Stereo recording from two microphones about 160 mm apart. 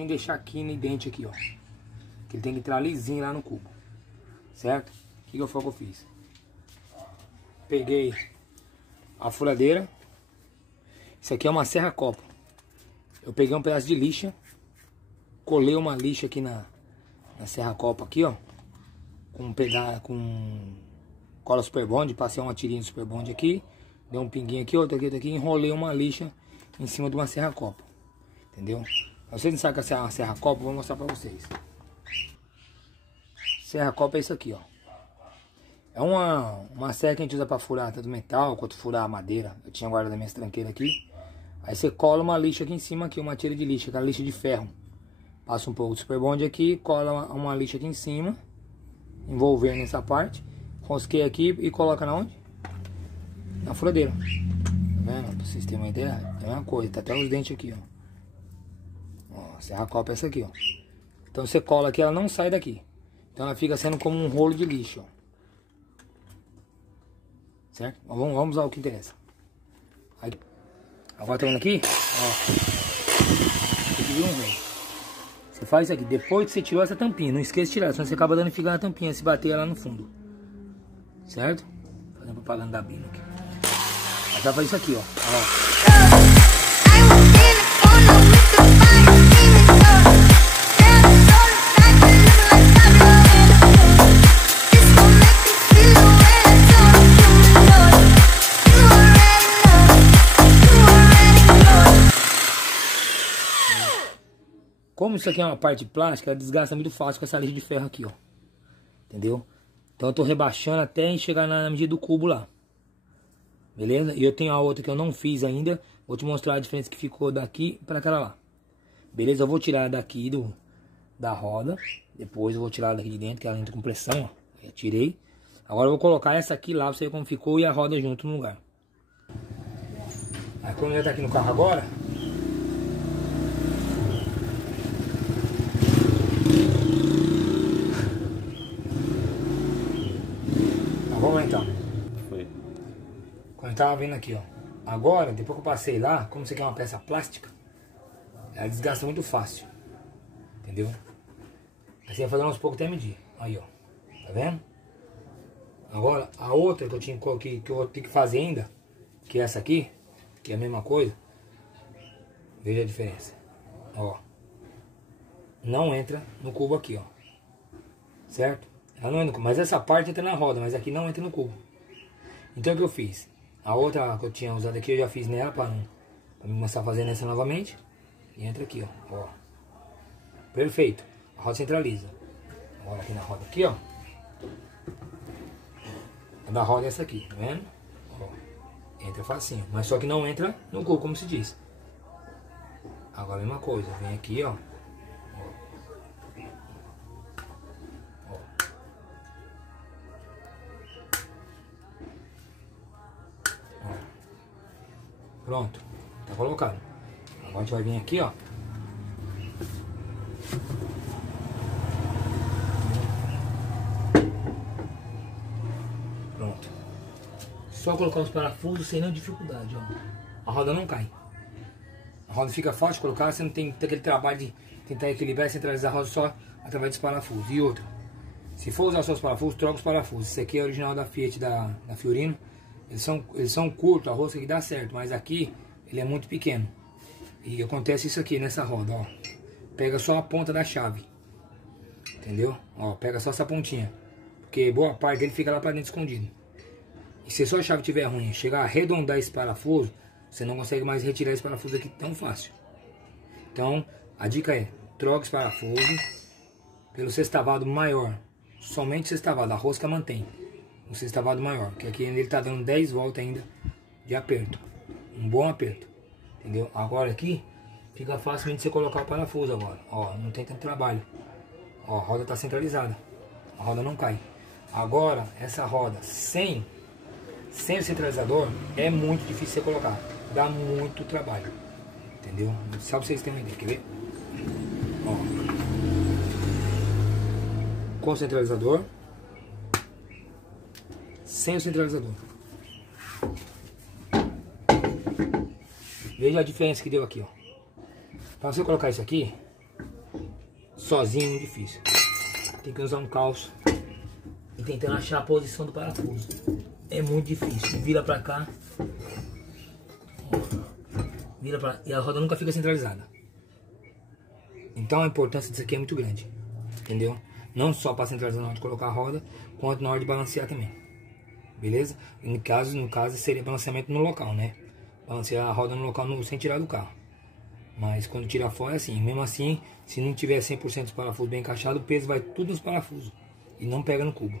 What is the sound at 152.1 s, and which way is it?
Speech, 55° right (ahead or behind).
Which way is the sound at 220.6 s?
70° right (ahead or behind).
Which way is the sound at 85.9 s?
Centre (ahead or behind).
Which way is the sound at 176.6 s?
55° right (ahead or behind).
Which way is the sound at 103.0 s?
45° right (ahead or behind).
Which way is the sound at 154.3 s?
55° right (ahead or behind).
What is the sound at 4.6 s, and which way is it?
Speech, 25° left (ahead or behind).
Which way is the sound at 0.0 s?
25° left (ahead or behind).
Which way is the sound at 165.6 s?
55° right (ahead or behind).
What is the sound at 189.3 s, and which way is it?
Speech, 30° right (ahead or behind).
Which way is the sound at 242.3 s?
60° right (ahead or behind).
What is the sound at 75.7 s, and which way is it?
Speech, 15° right (ahead or behind).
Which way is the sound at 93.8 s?
10° right (ahead or behind).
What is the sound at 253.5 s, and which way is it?
Speech, 65° right (ahead or behind).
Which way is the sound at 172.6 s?
55° right (ahead or behind).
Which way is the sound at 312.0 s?
45° right (ahead or behind).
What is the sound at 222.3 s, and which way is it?
Speech, 65° right (ahead or behind).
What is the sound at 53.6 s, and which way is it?
Speech, 30° left (ahead or behind).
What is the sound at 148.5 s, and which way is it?
Speech, 60° right (ahead or behind).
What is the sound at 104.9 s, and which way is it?
Speech, 25° right (ahead or behind).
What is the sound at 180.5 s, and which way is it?
Speech, 55° right (ahead or behind).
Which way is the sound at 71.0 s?
10° right (ahead or behind).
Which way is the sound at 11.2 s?
35° left (ahead or behind).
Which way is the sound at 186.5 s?
35° right (ahead or behind).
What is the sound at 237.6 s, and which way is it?
Speech, 75° right (ahead or behind).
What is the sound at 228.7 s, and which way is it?
Speech, 70° right (ahead or behind).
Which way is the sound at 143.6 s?
55° right (ahead or behind).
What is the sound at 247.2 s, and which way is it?
Speech, 65° right (ahead or behind).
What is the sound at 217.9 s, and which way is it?
Speech, 70° right (ahead or behind).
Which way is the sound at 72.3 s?
60° right (ahead or behind).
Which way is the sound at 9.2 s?
45° left (ahead or behind).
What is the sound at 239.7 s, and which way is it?
Speech, 65° right (ahead or behind).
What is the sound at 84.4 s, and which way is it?
Speech, 20° right (ahead or behind).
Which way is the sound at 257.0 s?
65° right (ahead or behind).